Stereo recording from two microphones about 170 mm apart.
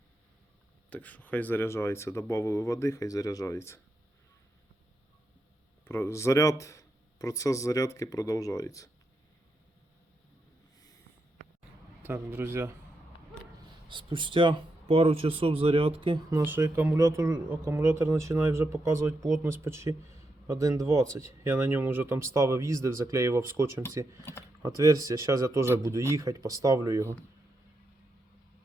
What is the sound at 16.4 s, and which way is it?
Speech, 10° right (ahead or behind).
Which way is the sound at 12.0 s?
10° right (ahead or behind).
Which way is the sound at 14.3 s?
30° right (ahead or behind).